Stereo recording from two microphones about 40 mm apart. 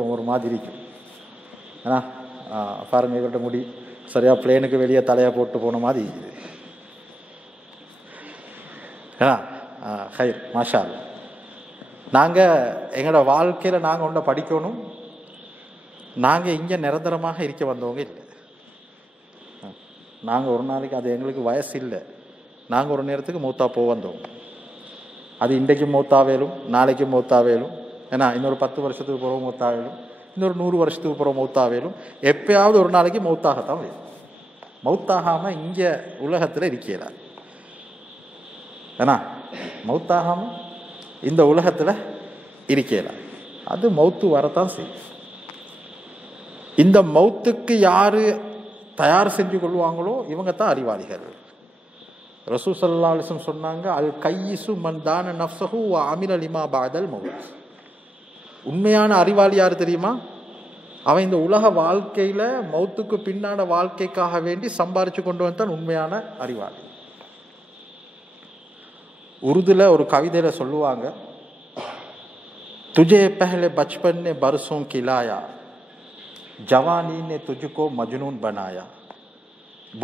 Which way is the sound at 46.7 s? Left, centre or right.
Right.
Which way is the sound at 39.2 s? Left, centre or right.
Right.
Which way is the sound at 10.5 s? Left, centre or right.
Right.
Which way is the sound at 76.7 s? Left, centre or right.
Right.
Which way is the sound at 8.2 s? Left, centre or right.
Right.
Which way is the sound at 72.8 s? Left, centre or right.
Right.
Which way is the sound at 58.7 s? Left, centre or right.
Right.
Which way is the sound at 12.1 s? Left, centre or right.
Right.